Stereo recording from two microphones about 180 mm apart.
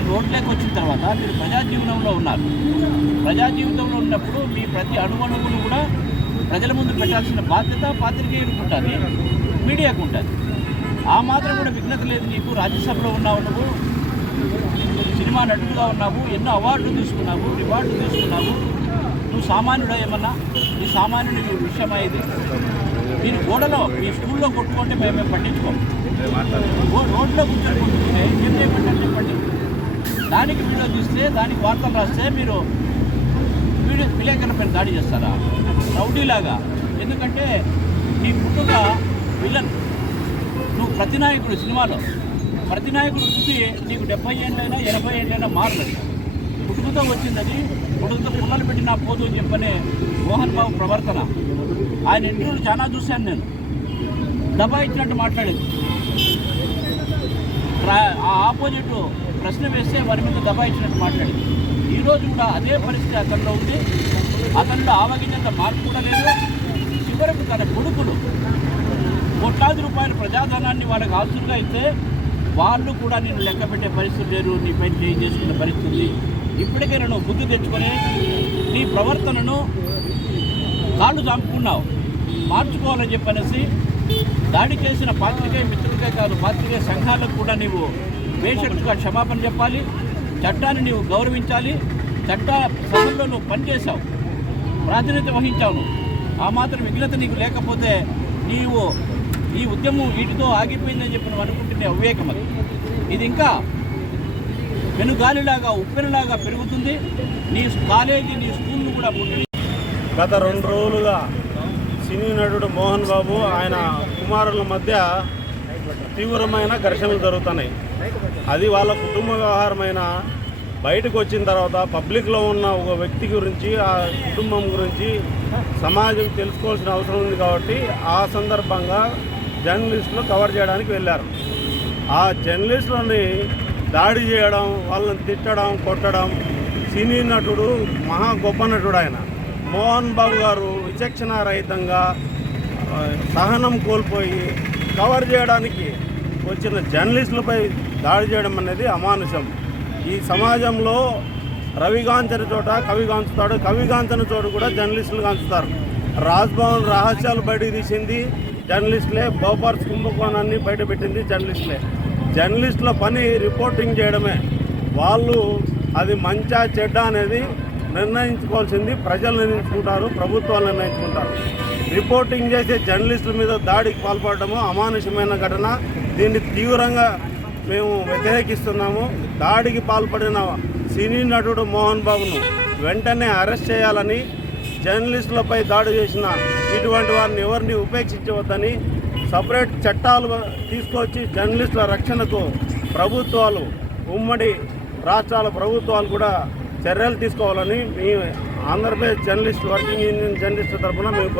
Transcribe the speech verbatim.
రోడ్లోకి వచ్చిన తర్వాత మీరు ప్రజా జీవనంలో ఉన్నారు. ప్రజా జీవితంలో ఉన్నప్పుడు మీ ప్రతి అణువణువును కూడా ప్రజల ముందు పెట్టాల్సిన బాధ్యత పాత్రికేయులకు ఉంటుంది, మీడియాకు ఉంటుంది. ఆ మాత్రం కూడా విఘ్నత లేదు నీకు. రాజ్యసభలో ఉన్నావు, నువ్వు సినిమా నటుడుగా ఉన్నావు, ఎన్నో అవార్డులు తీసుకున్నావు, రివార్డులు తీసుకున్నావు. నువ్వు సామాన్యుడా ఏమన్నా? ఈ సామాన్యుడి విషయమా ఇది? మీరు గోడలో మీ స్కూల్లో కొట్టుకుంటే మేమేం పట్టించుకోము. రోడ్లో కూర్చొని కొట్టుకుంటే ఏం చేయమంటే చెప్పండి. దానికి వీడియో తీస్తే, దానికి వార్తలు రాస్తే మీరు వీడియో విలేకరుల పైన దాడి చేస్తారా రౌడీలాగా? ఎందుకంటే నీ పుట్టుక విలన్. నువ్వు ప్రతి నాయకుడు సినిమాలో ప్రతి నాయకుడు చూసి నీకు డెబ్బై ఏళ్ళైనా ఎనభై ఏళ్ళైనా మారలేదు. పుట్టుకతో వచ్చిందని పుట్టుకతో పుల్లలు పెట్టి నా పోదు అని చెప్పనే మోహన్ బాబు ప్రవర్తన. ఆయన ఇంటర్వ్యూలు చాలా చూశాను నేను. దబా ఇచ్చినట్టు మాట్లాడేది. ఆ ఆపోజిట్ ప్రశ్న వేస్తే వారి మీద దబా ఇచ్చినట్టు మాట్లాడేది. ఈరోజు కూడా అదే పరిస్థితి అతనిలో ఉంది. అతనిలో ఆవగింజంత మార్పు కూడా లేదు. చివరకు తన కొడుకులు కోట్లాది రూపాయల ప్రజాధనాన్ని వాళ్ళకి ఆస్తులుగా అయితే వాళ్ళు కూడా నేను లెక్క పెట్టే పరిస్థితి లేరు. నీ పైన చేయి చేసుకునే పరిస్థితి. ఇప్పటికైనా నువ్వు బుద్ధి తెచ్చుకొని నీ ప్రవర్తనను కాళ్ళు చంపుకున్నావు, మార్చుకోవాలని చెప్పనేసి దాడి చేసిన పాత్రికేయ మిత్రులకే కాదు, పాత్రికేయ సంఘాలకు కూడా నీవు బేషరతుగా క్షమాపణ చెప్పాలి. చట్టాన్ని నీవు గౌరవించాలి. చట్ట సభల్లో నువ్వు పనిచేశావు, ప్రాతినిధ్యం వహించావు. ఆ మాత్రం విఘ్నత నీకు లేకపోతే నీవు ఈ ఉద్యమం వీటితో ఆగిపోయిందని చెప్పి నువ్వు అనుకుంటున్న అవివేకం అది. ఇది ఇంకా పెనుగాలిలాగా ఉప్పెనలాగా పెరుగుతుంది. నీ కాలేజీ నీ స్కూళ్ళు కూడా పుట్టి గత రెండు రోజులుగా సినీ నటుడు మోహన్ బాబు ఆయన కుమారుల మధ్య తీవ్రమైన ఘర్షణలు జరుగుతున్నాయి. అది వాళ్ళ కుటుంబ వ్యవహారమైన బయటకు వచ్చిన తర్వాత పబ్లిక్లో ఉన్న ఒక వ్యక్తి గురించి, ఆ కుటుంబం గురించి సమాజం తెలుసుకోవాల్సిన అవసరం ఉంది. కాబట్టి ఆ సందర్భంగా జర్నలిస్టులు కవర్ చేయడానికి వెళ్ళారు. ఆ జర్నలిస్టులని దాడి చేయడం, వాళ్ళని తిట్టడం, కొట్టడం. సినీ నటుడు, మహా గొప్ప నటుడు ఆయన మోహన్ బాబు గారు విచక్షణ రహితంగా సహనం కోల్పోయి కవర్ చేయడానికి వచ్చిన జర్నలిస్టులపై దాడి చేయడం అనేది అమానుషం. ఈ సమాజంలో రవిగాంచని చోట కవిగాంచుతాడు, కవిగాంచని చోట కూడా జర్నలిస్టులు గాంచుతారు. రాజ్భవన్ రహస్యాలు బయటకు తీసింది జర్నలిస్టులే, బోఫోర్స్ కుంభకోణాన్ని బయటపెట్టింది జర్నలిస్టులే. జర్నలిస్టుల పని రిపోర్టింగ్ చేయడమే. వాళ్ళు అది మంచా చెడ్డ అనేది నిర్ణయించుకోవాల్సింది ప్రజలు నిర్ణయించుకుంటారు, ప్రభుత్వాలు నిర్ణయించుకుంటారు. రిపోర్టింగ్ చేసే జర్నలిస్టుల మీద దాడికి పాల్పడము అమానుషమైన ఘటన. దీన్ని తీవ్రంగా మేము వ్యతిరేకిస్తున్నాము. దాడికి పాల్పడిన సినీ నటుడు మోహన్ బాబును వెంటనే అరెస్ట్ చేయాలని, జర్నలిస్టులపై దాడి చేసిన ఇటువంటి వారిని ఎవరిని ఉపేక్షించవద్దని, సపరేట్ చట్టాలు తీసుకొచ్చి జర్నలిస్టుల రక్షణకు ప్రభుత్వాలు, ఉమ్మడి రాష్ట్రాల ప్రభుత్వాలు కూడా చర్యలు తీసుకోవాలని మీ ఆంధ్రప్రదేశ్ జర్నలిస్ట్ వర్కింగ్ యూనియన్ జర్నలిస్టుల తరఫున మేము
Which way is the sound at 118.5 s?
10° left (ahead or behind).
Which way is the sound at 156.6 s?
15° left (ahead or behind).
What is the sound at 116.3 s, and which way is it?
Speech, 10° left (ahead or behind).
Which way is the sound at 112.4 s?
5° left (ahead or behind).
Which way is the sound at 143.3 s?
15° left (ahead or behind).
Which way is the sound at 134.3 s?
15° left (ahead or behind).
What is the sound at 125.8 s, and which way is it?
Speech, 10° left (ahead or behind).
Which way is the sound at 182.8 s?
15° left (ahead or behind).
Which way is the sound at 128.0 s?
10° left (ahead or behind).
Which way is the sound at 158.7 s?
15° left (ahead or behind).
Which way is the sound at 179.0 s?
20° left (ahead or behind).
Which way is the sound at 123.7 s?
10° left (ahead or behind).